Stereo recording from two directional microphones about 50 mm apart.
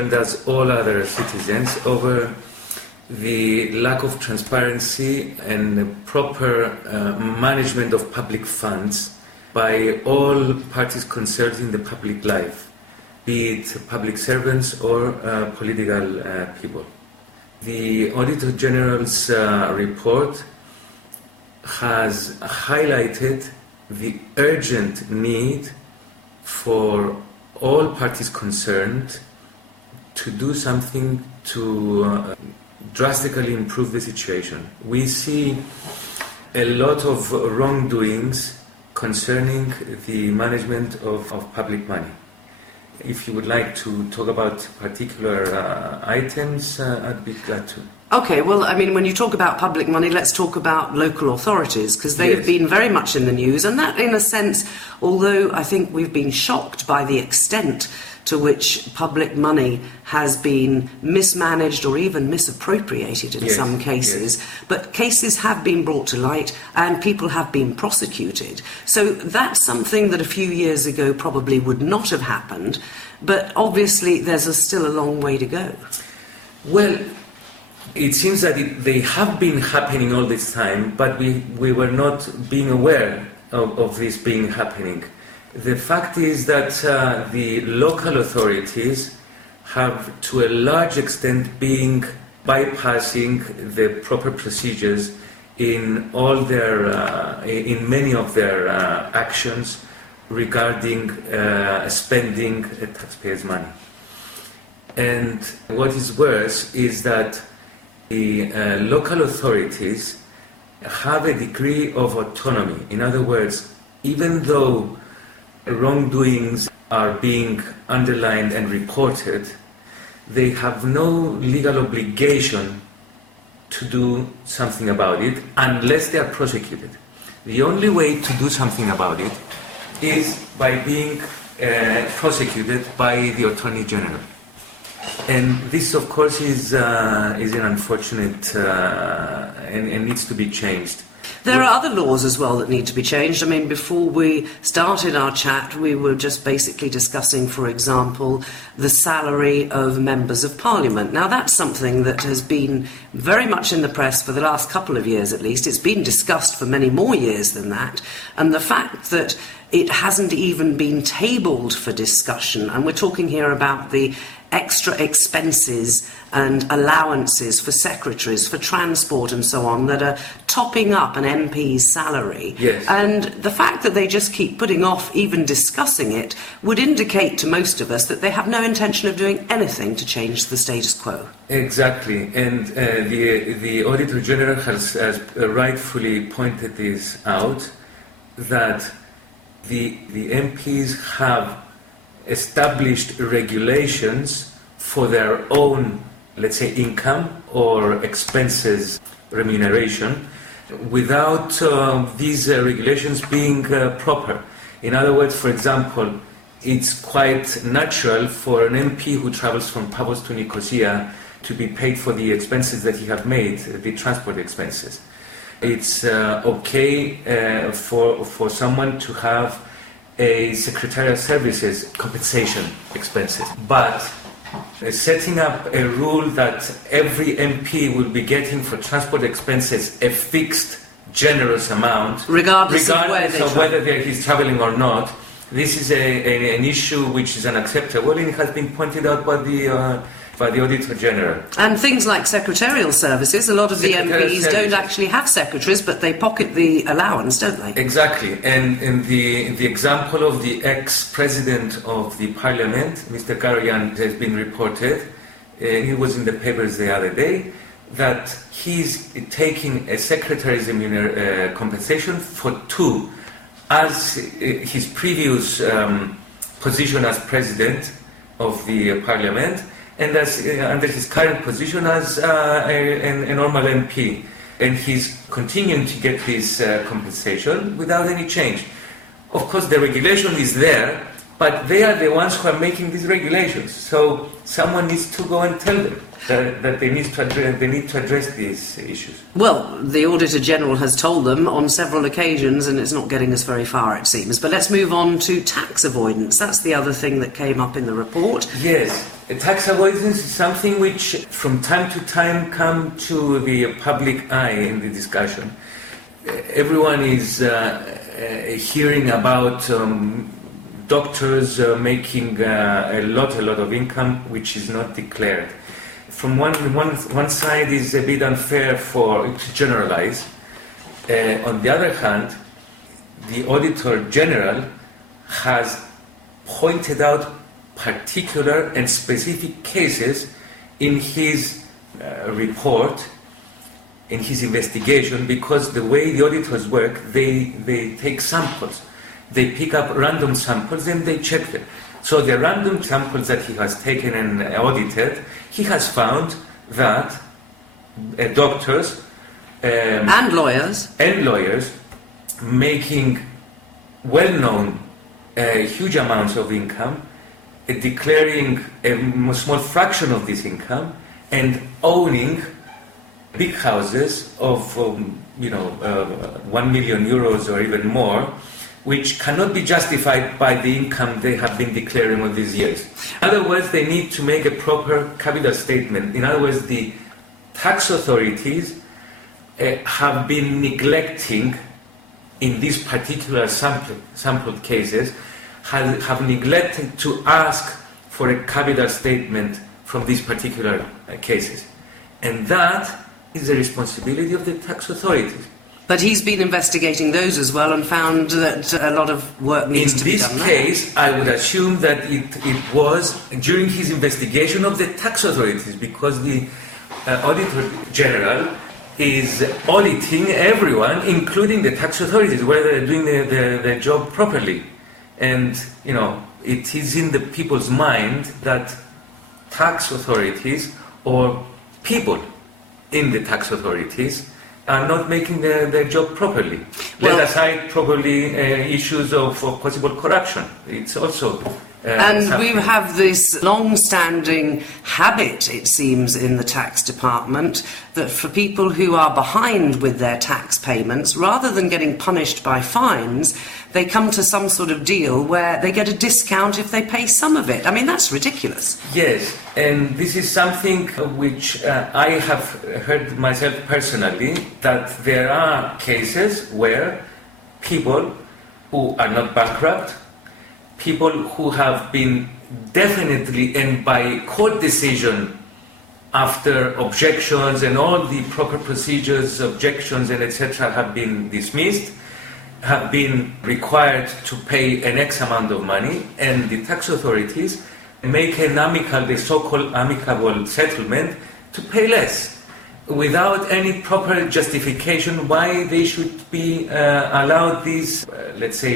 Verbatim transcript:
and as all other citizens, over the lack of transparency and proper uh, management of public funds by all parties concerned in the public life, be it public servants or uh, political uh, people. The Auditor General's uh, report has highlighted the urgent need for all parties concerned to do something to uh, drastically improve the situation. We see a lot of wrongdoings concerning the management of, of public money. If you would like to talk about particular uh, items, uh, I'd be glad to. Okay, well, I mean, when you talk about public money, let's talk about local authorities, because they've yes. been very much in the news, and that, in a sense, although I think we've been shocked by the extent to which public money has been mismanaged or even misappropriated in yes, some cases. Yes. But cases have been brought to light and people have been prosecuted. So that's something that a few years ago probably would not have happened, but obviously there's a still a long way to go. Well, it seems that it, they have been happening all this time, but we, we were not being aware of, of this being happening. The fact is that uh, the local authorities have, to a large extent, been bypassing the proper procedures in all their, uh, in many of their uh, actions regarding uh, spending taxpayers' money. And what is worse is that the uh, local authorities have a degree of autonomy. In other words, even though wrongdoings are being underlined and reported, they have no legal obligation to do something about it unless they are prosecuted. The only way to do something about it is by being uh, prosecuted by the Attorney General. And this, of course, is, uh, is an unfortunate uh, and, and needs to be changed. There are other laws as well that need to be changed. I mean, before we started our chat, we were just basically discussing, for example, the salary of members of parliament. Now, that's something that has been very much in the press for the last couple of years at least. It's been discussed for many more years than that. And the fact that it hasn't even been tabled for discussion, and we're talking here about the extra expenses and allowances for secretaries, for transport and so on, that are topping up an M P's salary. Yes. And the fact that they just keep putting off even discussing it would indicate to most of us that they have no intention of doing anything to change the status quo. Exactly, and uh, the, the Auditor General has, has rightfully pointed this out, that the, the M Ps have established regulations for their own, let's say, income or expenses remuneration without uh, these uh, regulations being uh, proper. In other words, for example, it's quite natural for an M P who travels from Pavos to Nicosia to be paid for the expenses that he has made, the transport expenses. It's uh, okay uh, for, for someone to have a secretarial services compensation expenses. But uh, setting up a rule that every M P will be getting for transport expenses a fixed, generous amount, regardless, regardless of, where of whether he's traveling or not, this is a, a, an issue which is unacceptable, and it has been pointed out by the uh, by the Auditor General. And things like secretarial services, a lot of the M Ps services don't actually have secretaries, but they pocket the allowance, don't they? Exactly. And, and the, the example of the ex-president of the Parliament, Mister Karayan, has been reported. Uh, he was in the papers the other day. that he's taking a secretary's uh, compensation for two, as his previous um, position as president of the parliament, and as uh, under his current position as uh, a, a normal M P. And he's continuing to get this uh, compensation without any change. Of course, the regulation is there, but they are the ones who are making these regulations. So someone needs to go and tell them that, that they need to address, they need to address these issues. Well, the Auditor General has told them on several occasions, and it's not getting us very far, it seems. But let's move on to tax avoidance. That's the other thing that came up in the report. Yes. Tax avoidance is something which from time to time come to the public eye in the discussion. Everyone is uh, uh, hearing about um, doctors uh, making uh, a lot, a lot of income which is not declared. From one, one, one side is a bit unfair for to generalize. Uh, on the other hand, the Auditor General has pointed out particular and specific cases in his uh, report, in his investigation, because the way the auditors work, they, they take samples. They pick up random samples and they check them. So the random samples that he has taken and audited, he has found that uh, doctors um, and lawyers and lawyers making well-known uh, huge amounts of income, uh, declaring a small fraction of this income, and owning big houses of um, you know uh, one million euros or even more, which cannot be justified by the income they have been declaring all these years. In other words, they need to make a proper capital statement. In other words, the tax authorities uh, have been neglecting, in these particular sample, sampled cases, have, have neglected to ask for a capital statement from these particular uh, cases. And that is the responsibility of the tax authorities. But he's been investigating those as well and found that a lot of work needs to be done. In this case, I would assume that it, it was during his investigation of the tax authorities, because the uh, Auditor General is auditing everyone, including the tax authorities, whether they're doing their, their, their job properly. And, you know, it is in the people's mind that tax authorities or people in the tax authorities are not making their, their job properly. Well, let aside probably uh, issues of, of possible corruption. It's also uh, and something. We have this long-standing habit, it seems, in the tax department, that for people who are behind with their tax payments, rather than getting punished by fines, they come to some sort of deal where they get a discount if they pay some of it. I mean, that's ridiculous. Yes, and this is something which uh, I have heard myself personally, that there are cases where people who are not bankrupt, people who have been definitely and by court decision after objections and all the proper procedures, objections and et cetera have been dismissed, have been required to pay an X amount of money, and the tax authorities make an amicable, the so-called amicable settlement to pay less, without any proper justification why they should be uh, allowed these, uh, let's say,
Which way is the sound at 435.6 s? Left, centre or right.
Centre.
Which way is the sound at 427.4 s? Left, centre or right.
Right.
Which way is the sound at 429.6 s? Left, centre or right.
Right.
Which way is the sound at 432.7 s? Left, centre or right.
Centre.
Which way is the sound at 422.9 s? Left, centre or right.
Right.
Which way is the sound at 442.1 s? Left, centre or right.
Centre.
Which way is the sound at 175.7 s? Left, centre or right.
Centre.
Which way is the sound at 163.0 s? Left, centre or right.
Centre.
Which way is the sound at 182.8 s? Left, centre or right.
Right.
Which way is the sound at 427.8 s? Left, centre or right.
Right.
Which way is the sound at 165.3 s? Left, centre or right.
Centre.